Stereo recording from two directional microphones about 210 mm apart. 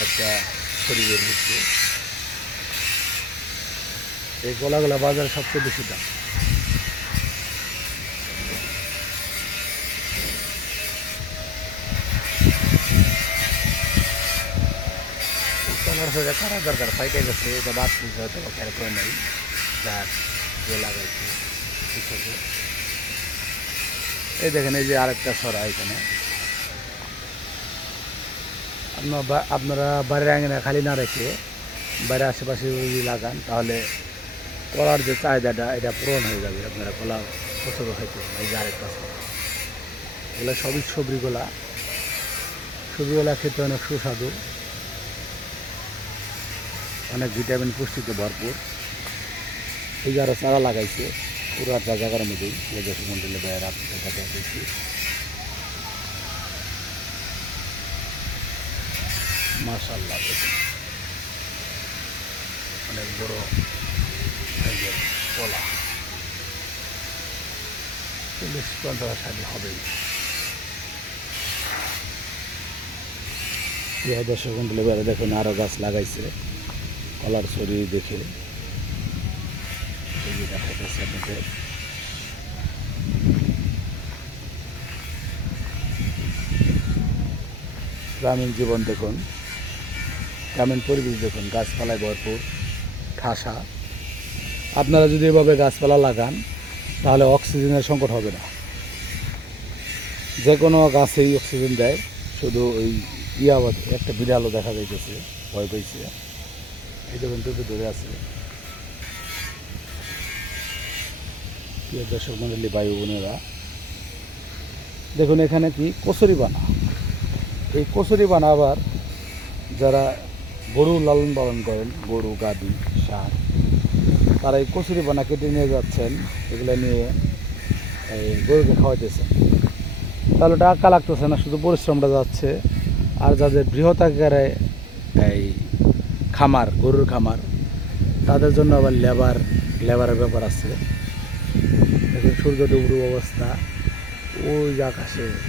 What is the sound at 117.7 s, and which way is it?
Speech, 15° right (ahead or behind).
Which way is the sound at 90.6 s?
15° right (ahead or behind).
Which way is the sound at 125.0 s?
20° right (ahead or behind).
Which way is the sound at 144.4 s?
5° right (ahead or behind).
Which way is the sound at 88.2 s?
15° right (ahead or behind).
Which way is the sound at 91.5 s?
5° right (ahead or behind).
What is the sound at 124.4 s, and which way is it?
Speech, 20° right (ahead or behind).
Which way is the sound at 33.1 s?
5° right (ahead or behind).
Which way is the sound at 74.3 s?
30° right (ahead or behind).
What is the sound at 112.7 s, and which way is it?
Speech, 20° right (ahead or behind).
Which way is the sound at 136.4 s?
Centre (ahead or behind).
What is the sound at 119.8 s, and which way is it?
Speech, 20° right (ahead or behind).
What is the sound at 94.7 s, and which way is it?
Speech, 30° right (ahead or behind).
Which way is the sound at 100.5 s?
25° right (ahead or behind).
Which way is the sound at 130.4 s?
5° right (ahead or behind).